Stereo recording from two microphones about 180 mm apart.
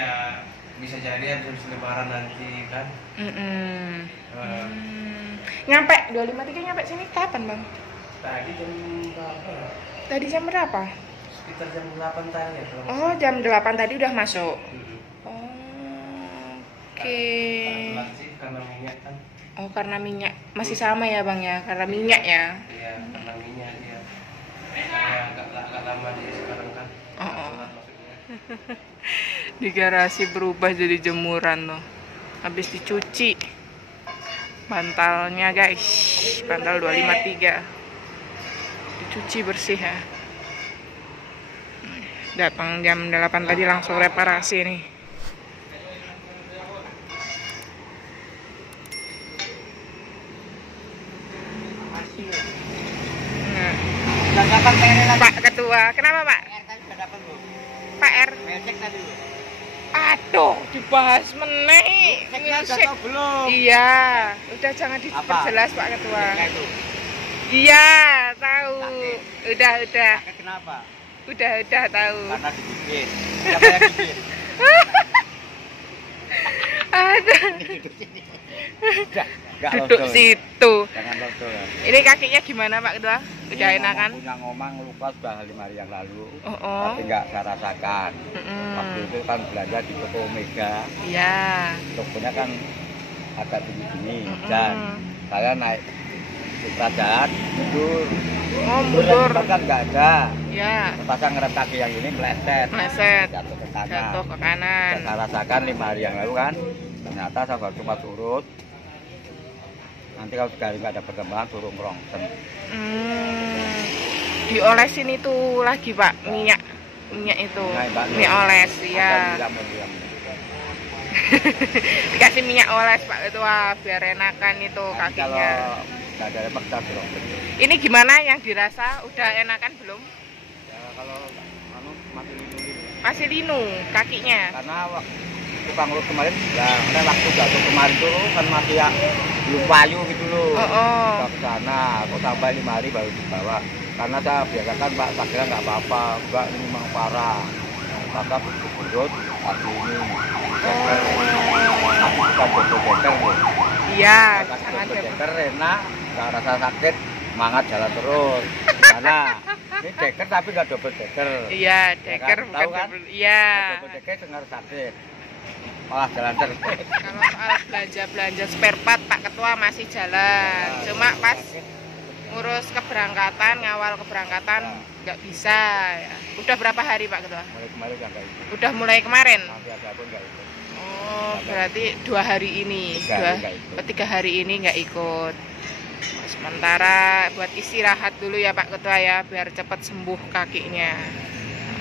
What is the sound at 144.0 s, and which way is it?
Speech, 10° right (ahead or behind).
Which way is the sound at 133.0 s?
10° right (ahead or behind).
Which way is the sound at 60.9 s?
30° right (ahead or behind).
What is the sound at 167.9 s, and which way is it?
Speech, centre (ahead or behind).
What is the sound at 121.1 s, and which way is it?
Speech, 5° right (ahead or behind).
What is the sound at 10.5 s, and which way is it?
A woman's voice, centre (ahead or behind).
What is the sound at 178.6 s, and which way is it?
Speech, centre (ahead or behind).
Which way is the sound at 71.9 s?
10° right (ahead or behind).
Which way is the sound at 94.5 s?
10° right (ahead or behind).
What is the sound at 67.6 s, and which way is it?
Speech, 15° right (ahead or behind).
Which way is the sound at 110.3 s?
10° right (ahead or behind).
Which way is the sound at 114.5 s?
10° right (ahead or behind).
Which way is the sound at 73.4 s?
15° right (ahead or behind).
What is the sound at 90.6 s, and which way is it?
Speech, centre (ahead or behind).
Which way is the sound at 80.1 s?
10° right (ahead or behind).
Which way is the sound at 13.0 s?
10° right (ahead or behind).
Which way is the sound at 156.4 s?
5° right (ahead or behind).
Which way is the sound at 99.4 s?
20° right (ahead or behind).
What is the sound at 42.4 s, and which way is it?
Speech, 5° right (ahead or behind).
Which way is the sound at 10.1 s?
10° right (ahead or behind).